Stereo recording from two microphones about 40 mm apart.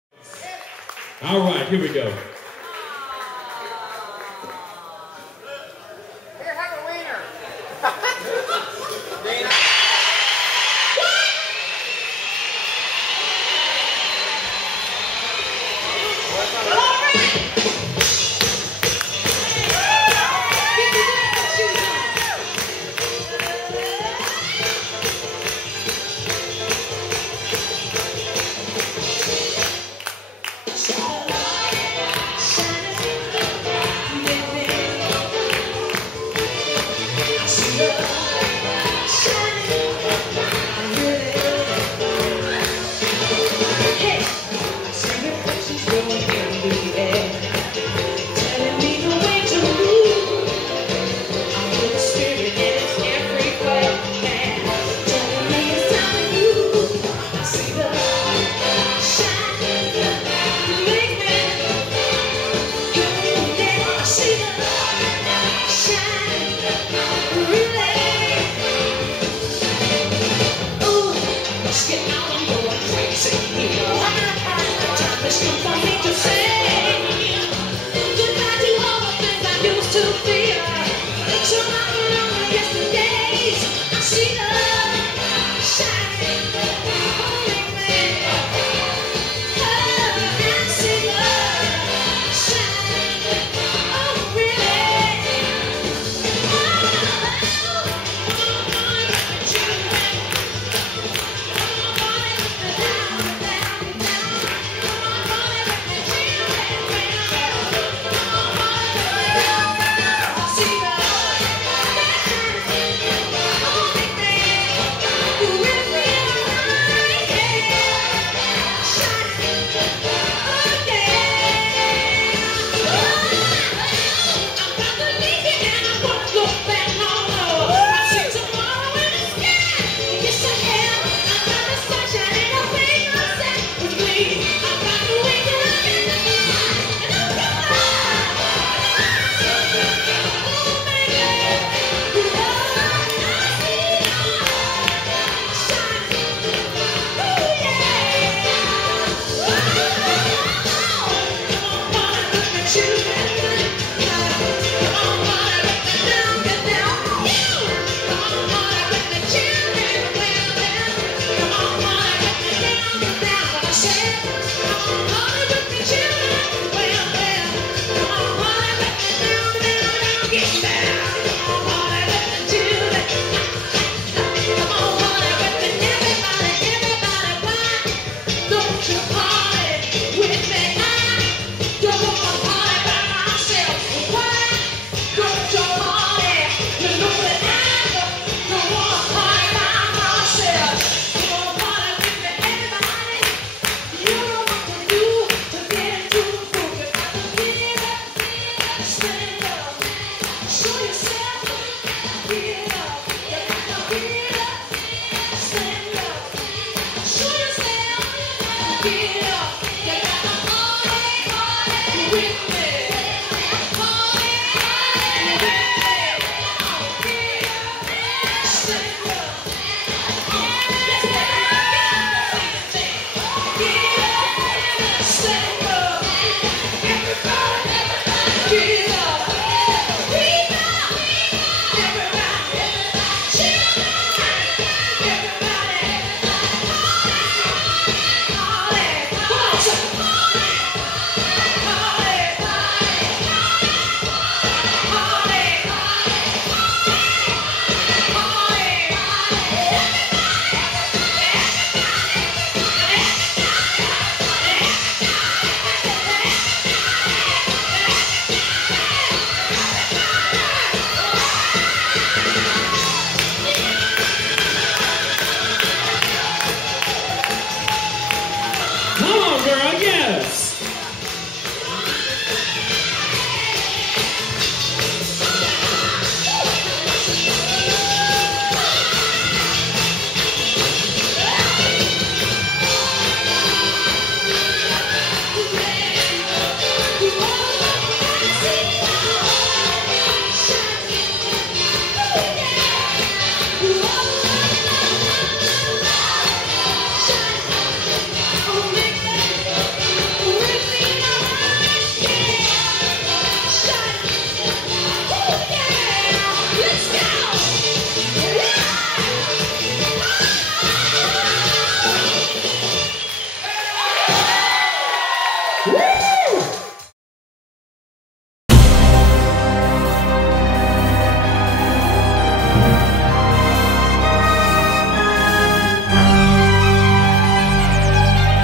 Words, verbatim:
All right, here we go. Here, have a wiener. Dana. Don't you party with me? I don't wanna party by myself. Why don't you party? You know that I don't wanna party by myself. You wanna party with me, everybody? You know what to do to get into the groove. You got to get it up, stand up, show yourself, get up. You got to get it up, stand up, show yourself, get up. You got to party, party with me. Party, party with me. Get up, stand up. Let's get up, stand up. Everybody, get up. Get up. Everybody, chill out. Everybody, party, party, party, party, Come on, girl, yes.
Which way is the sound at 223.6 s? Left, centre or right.
Right.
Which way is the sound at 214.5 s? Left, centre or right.
Right.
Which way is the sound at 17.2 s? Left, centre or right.
Right.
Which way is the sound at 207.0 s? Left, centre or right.
Right.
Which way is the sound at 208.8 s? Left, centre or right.
Centre.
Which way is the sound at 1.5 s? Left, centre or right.
Centre.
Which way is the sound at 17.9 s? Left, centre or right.
Right.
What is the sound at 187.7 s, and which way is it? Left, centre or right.
Music, right.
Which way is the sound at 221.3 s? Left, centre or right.
Centre.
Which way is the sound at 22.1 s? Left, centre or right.
Right.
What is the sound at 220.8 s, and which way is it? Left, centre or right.
Music, right.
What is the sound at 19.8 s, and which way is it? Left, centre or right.
Music, centre.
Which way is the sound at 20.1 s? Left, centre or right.
Right.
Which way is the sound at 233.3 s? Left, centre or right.
Right.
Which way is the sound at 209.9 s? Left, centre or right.
Right.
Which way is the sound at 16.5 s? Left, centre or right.
Centre.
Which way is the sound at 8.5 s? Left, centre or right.
Right.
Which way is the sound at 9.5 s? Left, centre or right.
Centre.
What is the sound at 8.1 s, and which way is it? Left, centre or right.
Snicker, centre.